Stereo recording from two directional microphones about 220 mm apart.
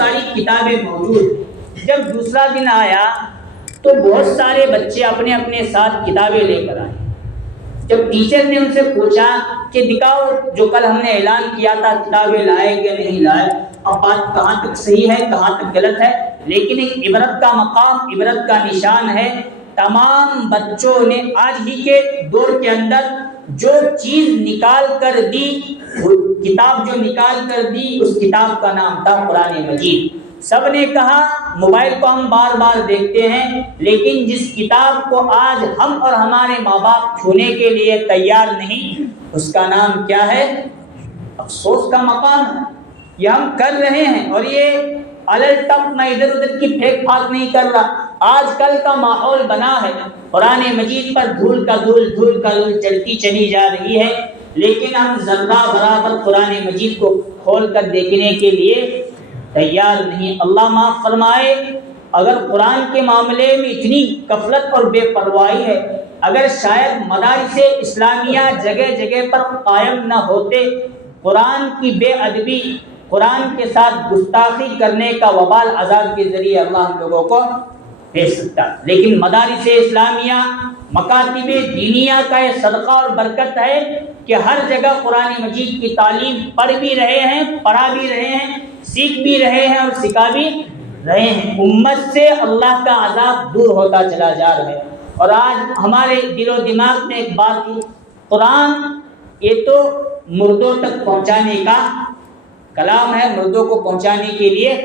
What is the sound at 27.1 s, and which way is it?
A man's voice, 45° right (ahead or behind).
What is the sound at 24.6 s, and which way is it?
Speech, 40° right (ahead or behind).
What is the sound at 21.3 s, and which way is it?
A man's voice, 40° right (ahead or behind).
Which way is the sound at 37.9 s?
35° right (ahead or behind).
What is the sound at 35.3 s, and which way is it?
Speech, 35° right (ahead or behind).